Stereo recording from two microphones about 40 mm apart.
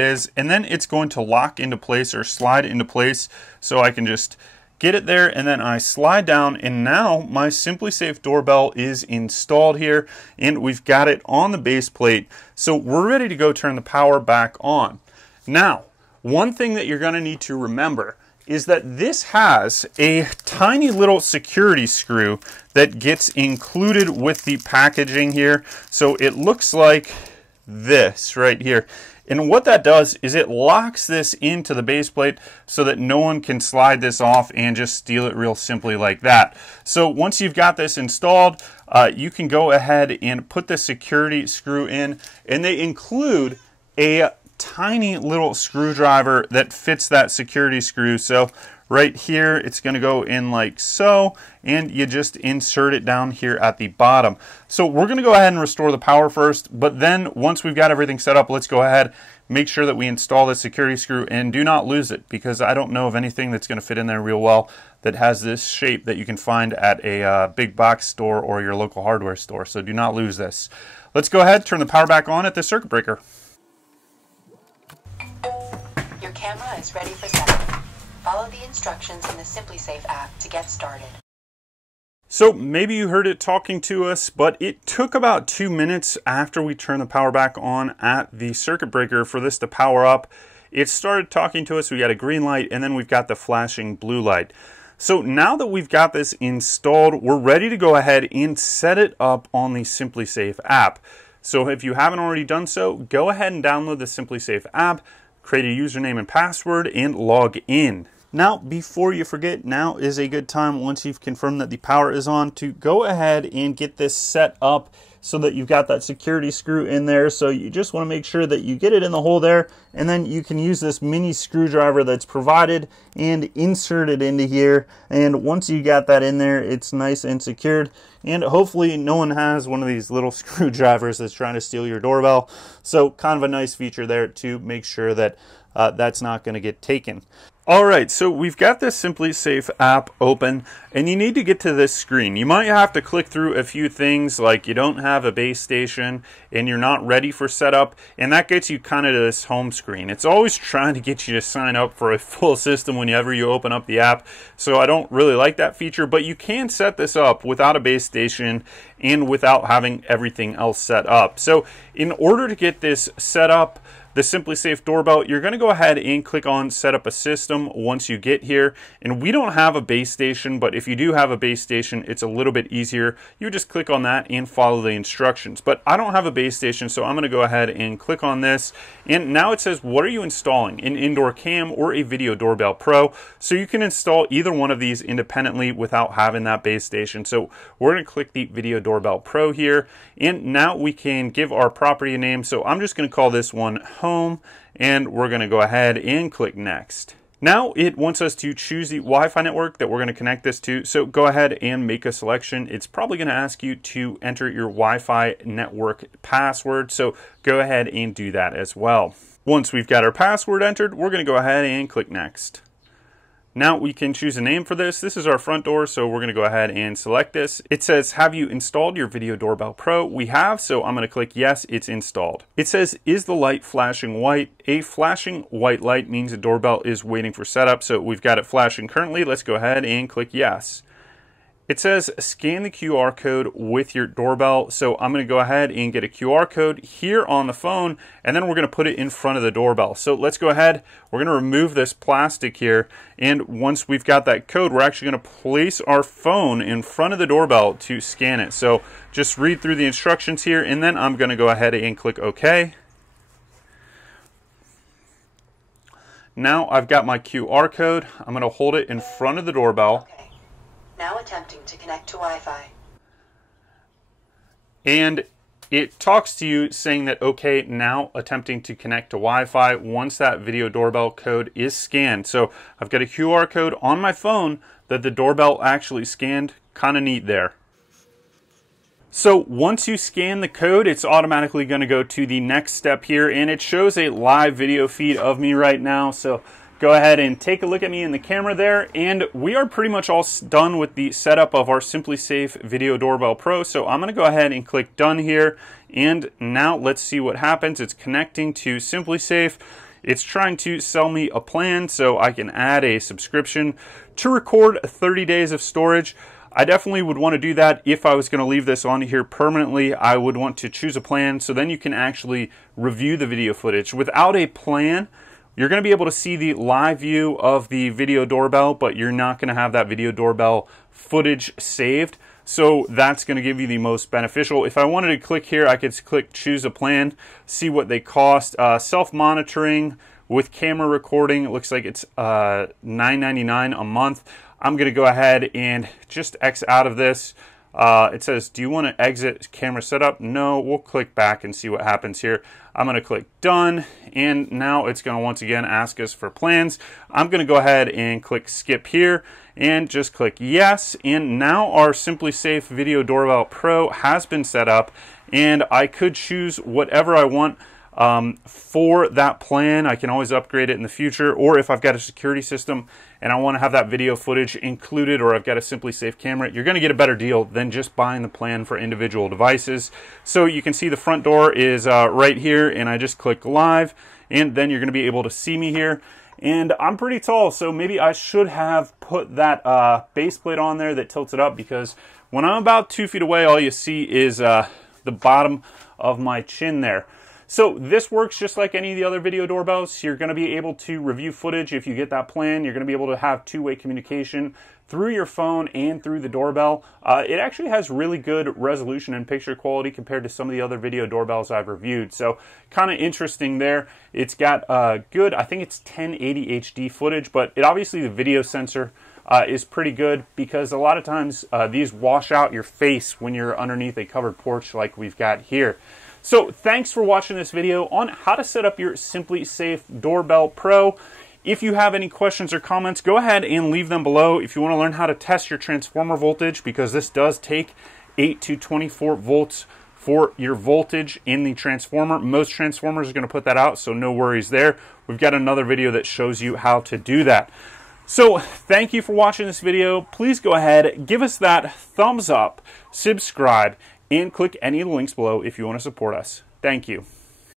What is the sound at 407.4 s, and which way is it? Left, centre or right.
Speech, right.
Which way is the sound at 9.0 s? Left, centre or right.
Right.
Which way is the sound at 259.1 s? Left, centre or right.
Left.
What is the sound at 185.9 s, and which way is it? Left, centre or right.
Speech, centre.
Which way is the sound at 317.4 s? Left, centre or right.
Right.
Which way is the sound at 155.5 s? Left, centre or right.
Left.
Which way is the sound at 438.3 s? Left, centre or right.
Right.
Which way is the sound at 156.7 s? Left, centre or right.
Left.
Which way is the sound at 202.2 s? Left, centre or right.
Left.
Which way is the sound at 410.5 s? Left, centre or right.
Right.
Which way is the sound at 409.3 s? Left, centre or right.
Right.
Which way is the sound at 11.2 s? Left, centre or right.
Right.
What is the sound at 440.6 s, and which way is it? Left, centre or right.
A man's voice, centre.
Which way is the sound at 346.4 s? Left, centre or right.
Centre.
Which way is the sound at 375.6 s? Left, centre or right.
Right.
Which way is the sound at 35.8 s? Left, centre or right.
Left.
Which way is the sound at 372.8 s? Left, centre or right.
Right.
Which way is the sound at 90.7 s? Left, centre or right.
Right.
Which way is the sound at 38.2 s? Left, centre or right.
Centre.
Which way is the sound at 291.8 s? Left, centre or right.
Left.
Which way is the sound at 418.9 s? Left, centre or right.
Right.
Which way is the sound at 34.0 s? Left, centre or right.
Left.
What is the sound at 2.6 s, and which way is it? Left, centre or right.
Speech, left.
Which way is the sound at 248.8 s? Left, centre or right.
Right.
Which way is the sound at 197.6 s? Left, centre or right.
Left.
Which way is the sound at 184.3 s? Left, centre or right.
Left.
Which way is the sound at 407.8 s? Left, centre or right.
Right.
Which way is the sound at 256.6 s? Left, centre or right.
Left.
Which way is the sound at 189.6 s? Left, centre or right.
Centre.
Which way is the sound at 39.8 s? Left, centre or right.
Right.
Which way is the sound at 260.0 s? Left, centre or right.
Left.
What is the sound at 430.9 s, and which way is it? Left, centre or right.
Speech, right.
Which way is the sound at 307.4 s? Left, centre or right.
Centre.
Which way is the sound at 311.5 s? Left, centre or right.
Centre.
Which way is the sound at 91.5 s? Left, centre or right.
Right.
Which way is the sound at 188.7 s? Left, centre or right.
Left.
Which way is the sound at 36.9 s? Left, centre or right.
Left.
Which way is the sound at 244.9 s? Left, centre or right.
Centre.